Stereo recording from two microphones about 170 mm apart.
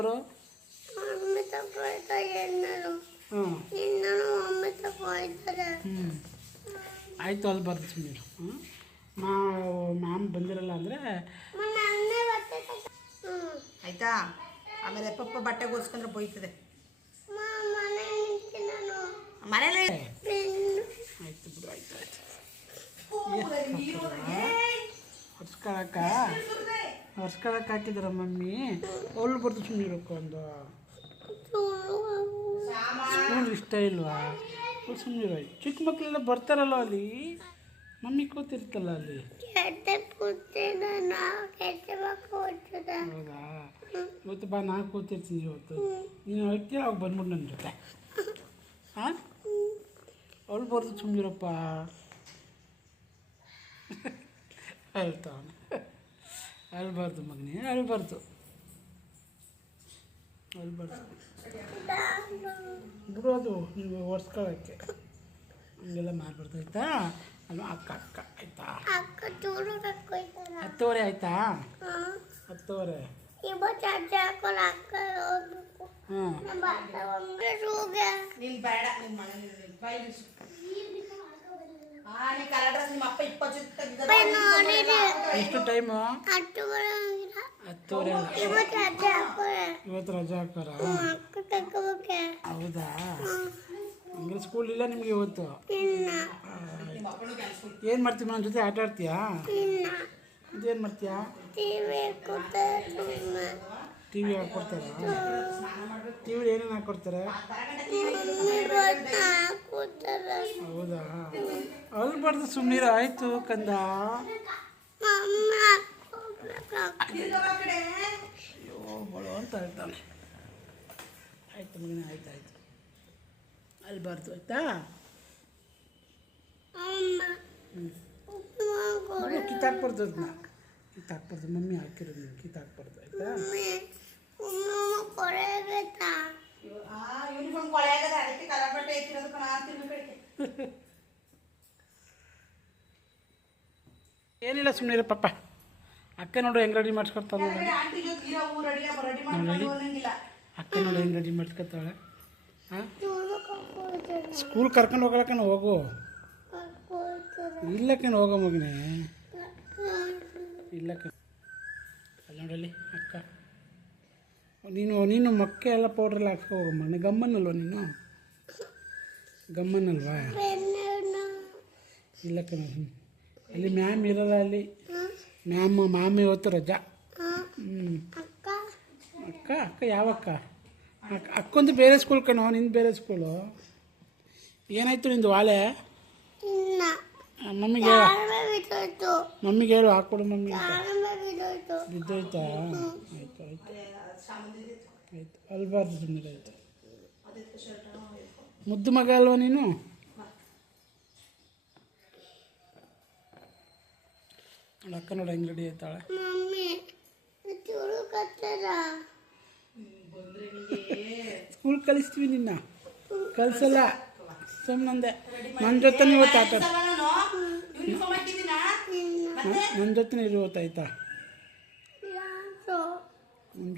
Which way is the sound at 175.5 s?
70° right (ahead or behind).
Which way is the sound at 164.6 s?
60° right (ahead or behind).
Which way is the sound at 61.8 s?
15° right (ahead or behind).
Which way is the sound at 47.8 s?
20° right (ahead or behind).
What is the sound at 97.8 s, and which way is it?
Speech, 5° left (ahead or behind).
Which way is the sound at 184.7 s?
45° right (ahead or behind).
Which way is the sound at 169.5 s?
65° right (ahead or behind).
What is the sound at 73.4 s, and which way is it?
A child's voice, 15° right (ahead or behind).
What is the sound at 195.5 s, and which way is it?
Speech, 50° right (ahead or behind).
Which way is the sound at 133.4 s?
15° right (ahead or behind).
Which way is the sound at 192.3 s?
40° right (ahead or behind).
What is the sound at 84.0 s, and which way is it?
A child's voice, 20° right (ahead or behind).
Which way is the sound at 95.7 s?
10° right (ahead or behind).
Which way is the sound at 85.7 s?
5° left (ahead or behind).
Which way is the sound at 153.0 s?
30° right (ahead or behind).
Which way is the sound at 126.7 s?
35° right (ahead or behind).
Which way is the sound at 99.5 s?
20° right (ahead or behind).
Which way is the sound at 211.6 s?
60° right (ahead or behind).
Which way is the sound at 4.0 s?
15° right (ahead or behind).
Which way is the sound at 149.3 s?
15° right (ahead or behind).